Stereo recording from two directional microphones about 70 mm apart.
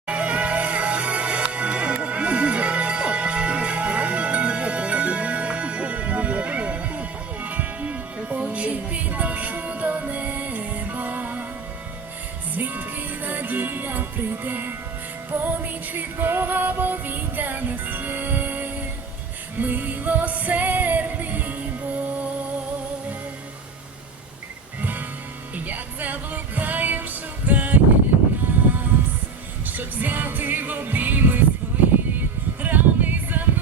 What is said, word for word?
Очі підношу до неба, звідки надія прийде, поміч від Бога, бо Він для нас є милосердний Бог. Як заблукаєм, шукає нас, щоб взяти в обійми.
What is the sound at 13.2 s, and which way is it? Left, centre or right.
Music, right.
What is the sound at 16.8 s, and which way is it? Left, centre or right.
Music, right.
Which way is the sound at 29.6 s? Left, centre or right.
Right.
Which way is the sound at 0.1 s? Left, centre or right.
Centre.